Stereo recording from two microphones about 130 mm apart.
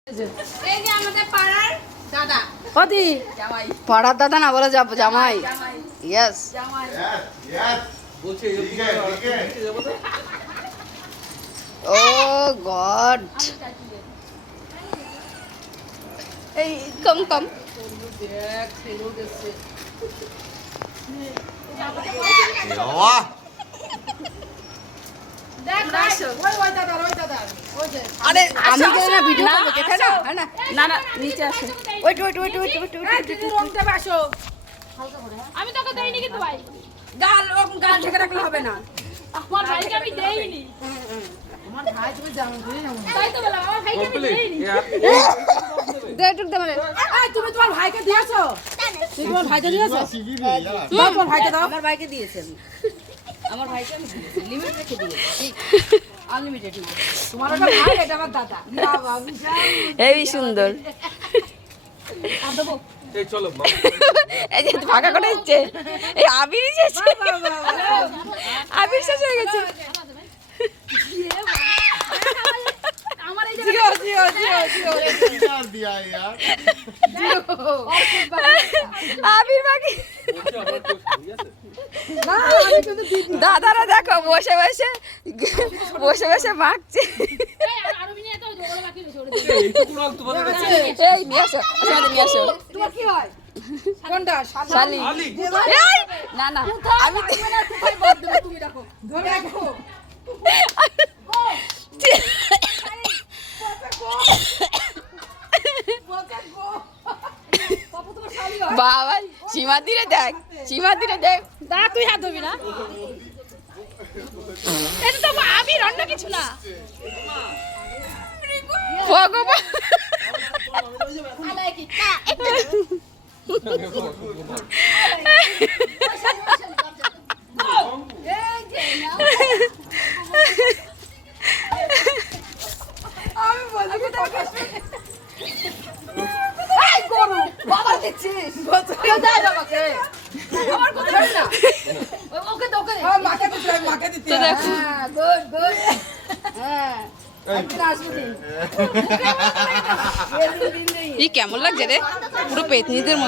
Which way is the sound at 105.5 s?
25° right (ahead or behind).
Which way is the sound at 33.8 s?
15° right (ahead or behind).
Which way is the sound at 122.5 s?
20° right (ahead or behind).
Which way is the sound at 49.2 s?
40° right (ahead or behind).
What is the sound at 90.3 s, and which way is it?
Speech, 45° right (ahead or behind).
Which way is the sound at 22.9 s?
10° right (ahead or behind).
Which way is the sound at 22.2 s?
Centre (ahead or behind).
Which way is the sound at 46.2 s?
5° left (ahead or behind).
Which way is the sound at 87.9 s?
20° right (ahead or behind).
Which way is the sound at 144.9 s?
25° right (ahead or behind).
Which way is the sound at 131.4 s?
20° right (ahead or behind).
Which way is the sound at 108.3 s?
25° right (ahead or behind).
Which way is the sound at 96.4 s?
35° right (ahead or behind).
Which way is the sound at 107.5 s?
30° right (ahead or behind).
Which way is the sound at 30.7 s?
Centre (ahead or behind).